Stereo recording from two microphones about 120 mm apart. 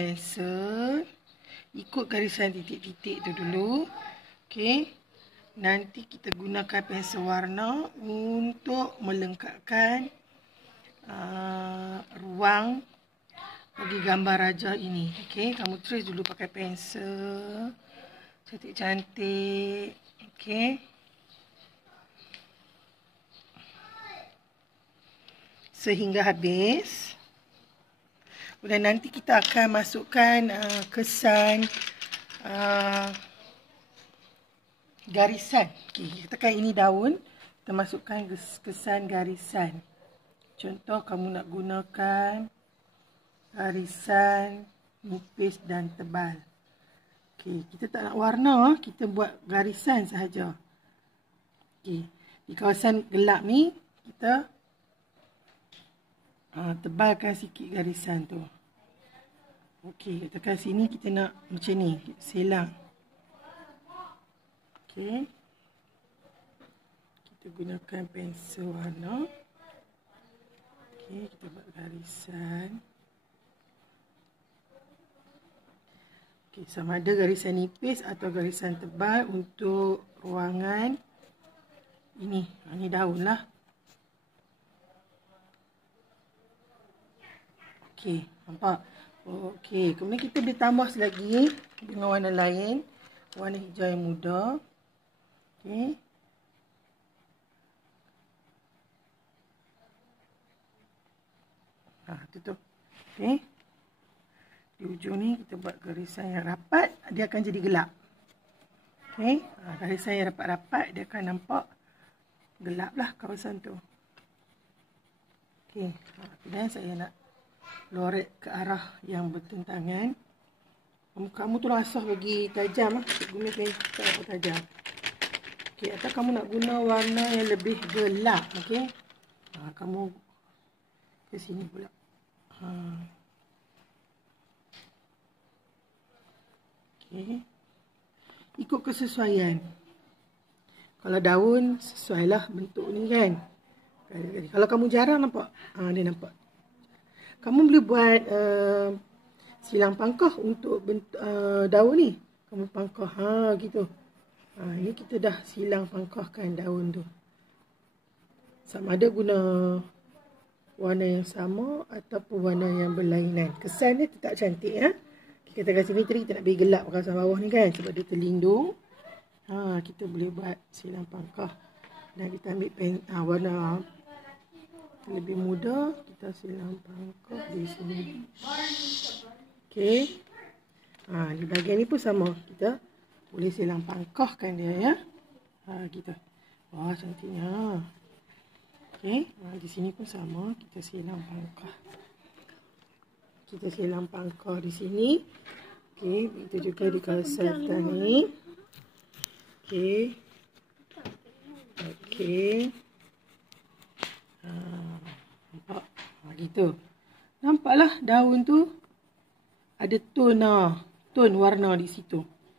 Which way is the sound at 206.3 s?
40° right (ahead or behind).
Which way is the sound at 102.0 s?
25° right (ahead or behind).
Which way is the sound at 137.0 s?
50° right (ahead or behind).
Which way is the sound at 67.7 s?
35° right (ahead or behind).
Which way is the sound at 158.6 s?
40° right (ahead or behind).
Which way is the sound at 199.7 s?
40° right (ahead or behind).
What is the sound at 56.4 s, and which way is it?
A woman's voice, 55° right (ahead or behind).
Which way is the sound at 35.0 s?
90° right.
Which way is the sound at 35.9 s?
45° right (ahead or behind).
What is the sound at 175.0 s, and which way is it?
Speech, 35° right (ahead or behind).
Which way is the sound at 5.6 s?
35° right (ahead or behind).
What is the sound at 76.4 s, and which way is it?
A woman's voice, 40° right (ahead or behind).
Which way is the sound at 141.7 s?
40° right (ahead or behind).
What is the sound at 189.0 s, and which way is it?
Speech, 45° right (ahead or behind).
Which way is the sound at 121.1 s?
45° right (ahead or behind).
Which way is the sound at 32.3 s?
20° left (ahead or behind).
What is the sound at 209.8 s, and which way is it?
Speech, 50° right (ahead or behind).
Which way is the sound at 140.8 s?
35° right (ahead or behind).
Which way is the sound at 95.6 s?
35° right (ahead or behind).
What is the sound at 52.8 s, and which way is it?
A woman's voice, 45° right (ahead or behind).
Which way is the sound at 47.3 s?
35° right (ahead or behind).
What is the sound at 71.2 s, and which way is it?
Speech, 50° right (ahead or behind).